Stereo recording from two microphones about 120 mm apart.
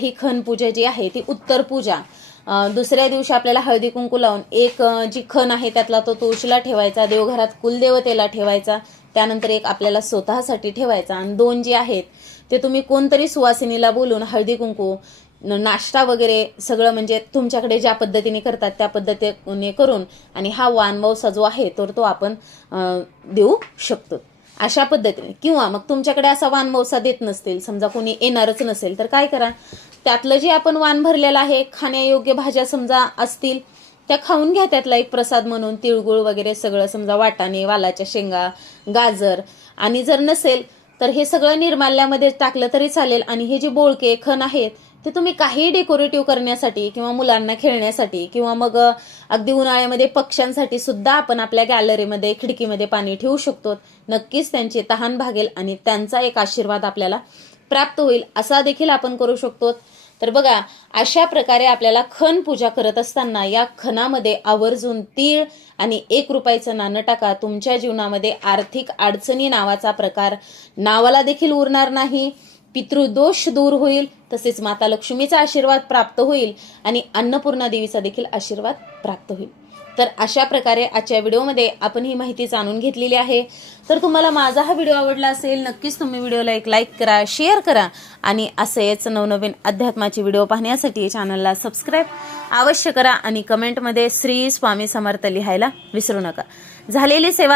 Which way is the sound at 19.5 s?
35° left (ahead or behind).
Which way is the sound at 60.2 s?
40° left (ahead or behind).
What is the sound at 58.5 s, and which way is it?
A woman's voice, 30° left (ahead or behind).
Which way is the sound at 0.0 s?
25° left (ahead or behind).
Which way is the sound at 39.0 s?
25° left (ahead or behind).